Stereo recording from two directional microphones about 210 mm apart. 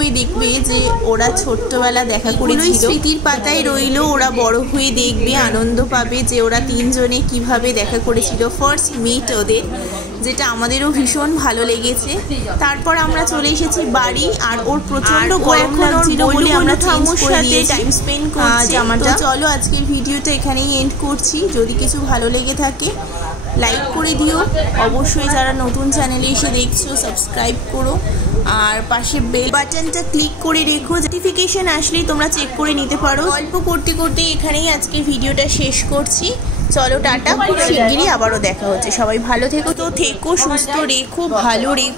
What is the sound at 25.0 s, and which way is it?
A woman's voice, 10° left (ahead or behind).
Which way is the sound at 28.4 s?
20° left (ahead or behind).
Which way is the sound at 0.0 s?
20° left (ahead or behind).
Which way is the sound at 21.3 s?
15° left (ahead or behind).